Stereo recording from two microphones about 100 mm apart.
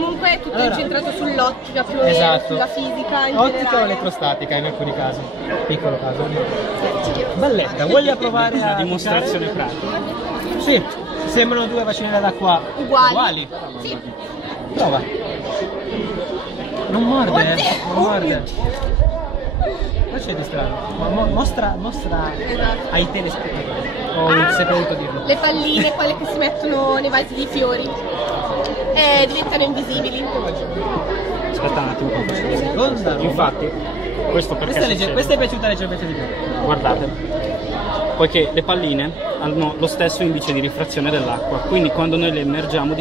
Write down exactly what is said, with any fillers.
Comunque è tutto allora, incentrato sull'ottica più esatto. sulla fisica in ottica generale. O elettrostatica in alcuni casi, piccolo caso. Balletta, voglia provare una dimostrazione pratica? Sì, sembrano due bacine d'acqua uguali. uguali. Sì. Prova. Non morde, eh? Non morde. Cosa c'è di strano? Mo mostra, mostra esatto. ai telespettatori. O ah, sei pronto a dirlo? Le palline, quelle che si mettono nei vasi di fiori, eh, diventano invisibili. Aspetta un attimo che faccio vedere. Cosa? Infatti, questo perché questa, questa è piaciuta leggermente di più. Guardate, poiché le palline hanno lo stesso indice di rifrazione dell'acqua, quindi quando noi le immergiamo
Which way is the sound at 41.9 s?
10° left (ahead or behind).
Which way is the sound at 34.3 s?
15° left (ahead or behind).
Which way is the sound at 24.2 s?
25° left (ahead or behind).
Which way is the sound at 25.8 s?
40° left (ahead or behind).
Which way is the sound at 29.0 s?
35° left (ahead or behind).